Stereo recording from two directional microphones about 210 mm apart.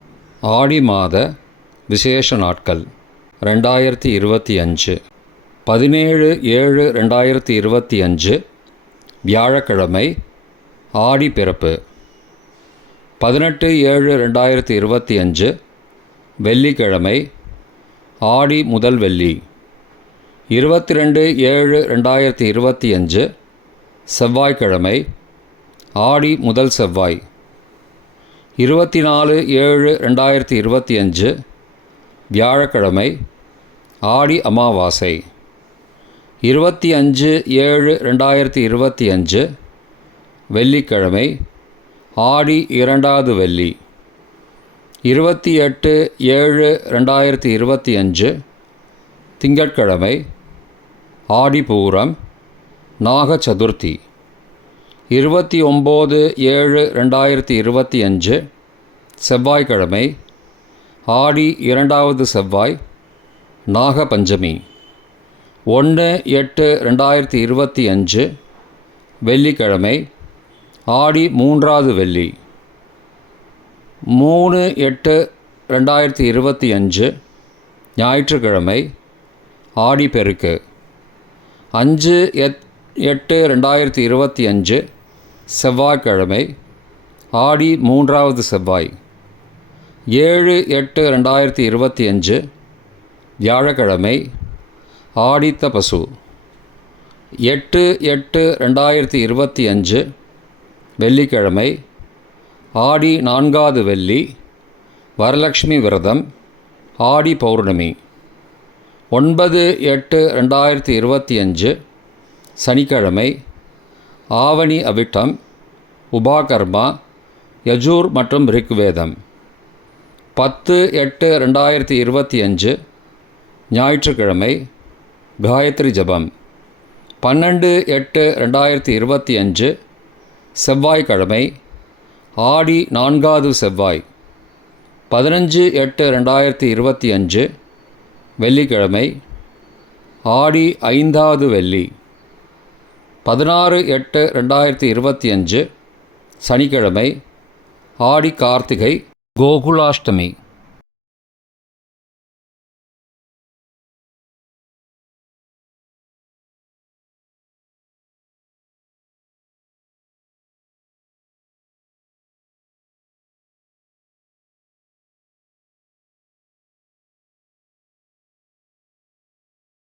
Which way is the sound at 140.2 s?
25° left (ahead or behind).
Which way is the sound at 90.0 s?
25° left (ahead or behind).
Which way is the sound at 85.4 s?
25° left (ahead or behind).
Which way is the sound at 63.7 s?
25° left (ahead or behind).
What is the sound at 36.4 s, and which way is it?
Speech, 30° left (ahead or behind).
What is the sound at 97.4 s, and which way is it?
Speech, 30° left (ahead or behind).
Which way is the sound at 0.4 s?
25° left (ahead or behind).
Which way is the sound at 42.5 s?
25° left (ahead or behind).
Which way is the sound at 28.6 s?
30° left (ahead or behind).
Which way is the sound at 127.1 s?
30° left (ahead or behind).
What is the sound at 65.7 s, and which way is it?
Speech, 30° left (ahead or behind).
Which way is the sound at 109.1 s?
30° left (ahead or behind).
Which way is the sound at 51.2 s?
25° left (ahead or behind).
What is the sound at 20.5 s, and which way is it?
Speech, 30° left (ahead or behind).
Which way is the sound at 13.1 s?
30° left (ahead or behind).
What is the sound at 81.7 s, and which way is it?
Speech, 25° left (ahead or behind).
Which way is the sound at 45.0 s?
30° left (ahead or behind).